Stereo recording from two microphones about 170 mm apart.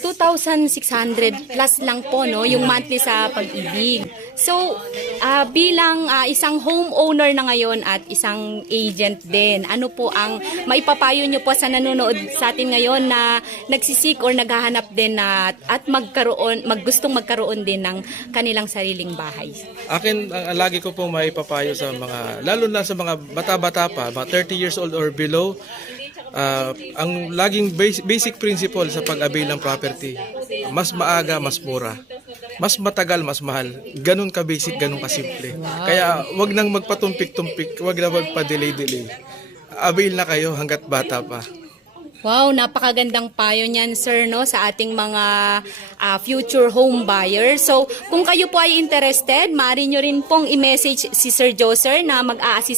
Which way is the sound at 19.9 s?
15° left (ahead or behind).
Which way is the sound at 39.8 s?
20° left (ahead or behind).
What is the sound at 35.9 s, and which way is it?
Speech, 15° left (ahead or behind).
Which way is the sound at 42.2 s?
30° right (ahead or behind).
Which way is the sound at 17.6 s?
15° right (ahead or behind).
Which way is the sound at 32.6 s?
15° left (ahead or behind).